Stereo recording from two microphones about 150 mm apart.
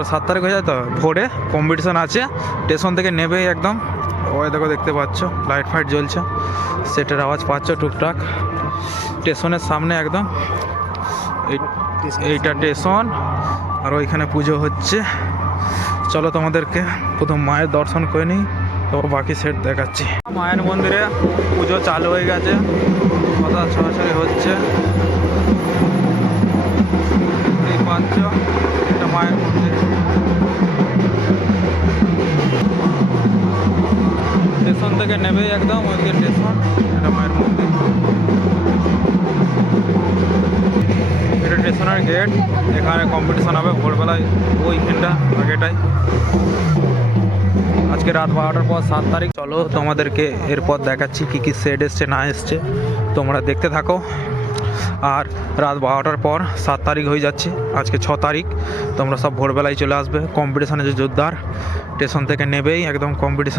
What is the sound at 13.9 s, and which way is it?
Speech, 15° left (ahead or behind).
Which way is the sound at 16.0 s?
5° left (ahead or behind).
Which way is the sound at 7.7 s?
40° left (ahead or behind).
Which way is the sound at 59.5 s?
10° left (ahead or behind).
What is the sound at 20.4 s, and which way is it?
Speech, 30° left (ahead or behind).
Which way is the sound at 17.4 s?
15° right (ahead or behind).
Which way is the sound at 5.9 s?
15° left (ahead or behind).